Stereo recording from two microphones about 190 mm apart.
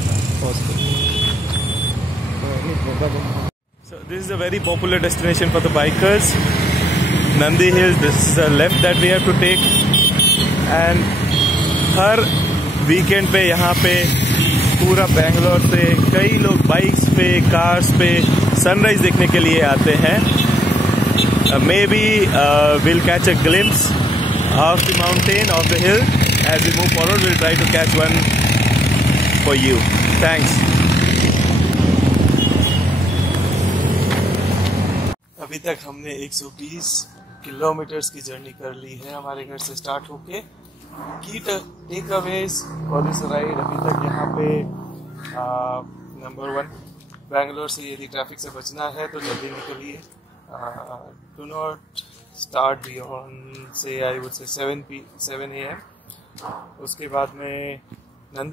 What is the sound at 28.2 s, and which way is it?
Vehicle, 65° left (ahead or behind).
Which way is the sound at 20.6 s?
65° left (ahead or behind).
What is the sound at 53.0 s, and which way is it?
Speech, 5° left (ahead or behind).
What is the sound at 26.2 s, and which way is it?
Vehicle, 60° left (ahead or behind).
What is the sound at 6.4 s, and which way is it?
Vehicle, 55° left (ahead or behind).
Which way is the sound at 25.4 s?
55° left (ahead or behind).